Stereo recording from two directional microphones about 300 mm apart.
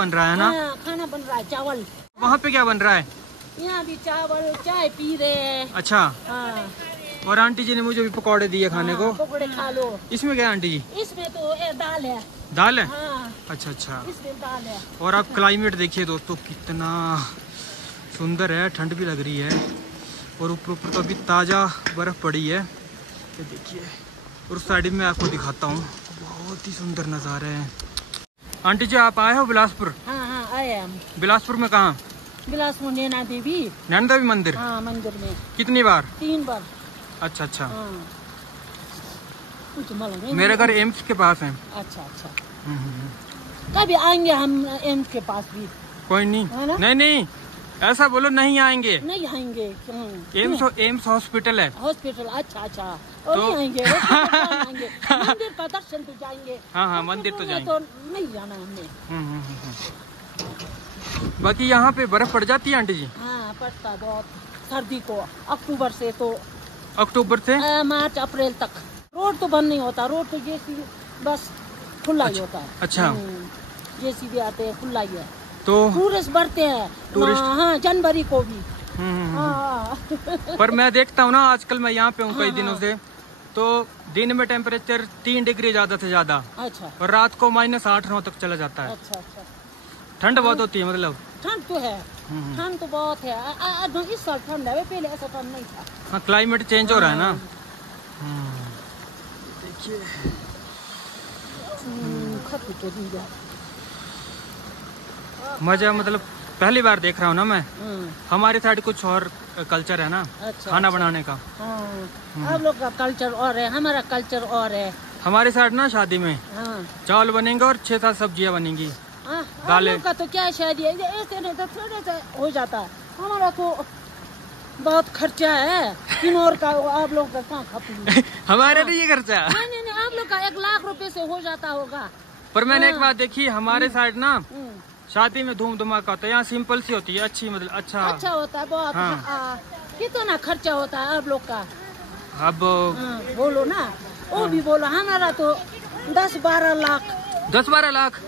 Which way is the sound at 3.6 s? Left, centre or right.
Left.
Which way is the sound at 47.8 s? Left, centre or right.
Right.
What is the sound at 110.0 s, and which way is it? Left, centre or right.
Speech, centre.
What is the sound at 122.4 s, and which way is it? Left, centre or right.
Speech, centre.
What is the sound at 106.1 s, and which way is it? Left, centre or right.
Speech, right.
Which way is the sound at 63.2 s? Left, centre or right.
Centre.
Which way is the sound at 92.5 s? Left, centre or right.
Centre.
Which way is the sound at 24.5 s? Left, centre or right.
Centre.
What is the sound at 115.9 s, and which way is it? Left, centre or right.
Speech, right.